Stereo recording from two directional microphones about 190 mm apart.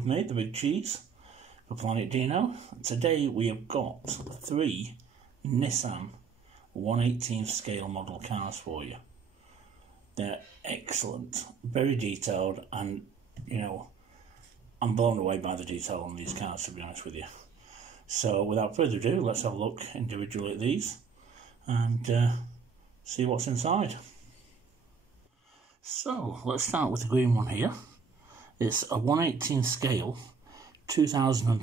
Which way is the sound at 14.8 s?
35° right (ahead or behind).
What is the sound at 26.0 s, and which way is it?
Speech, 5° right (ahead or behind).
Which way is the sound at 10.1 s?
35° right (ahead or behind).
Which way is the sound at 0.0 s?
30° right (ahead or behind).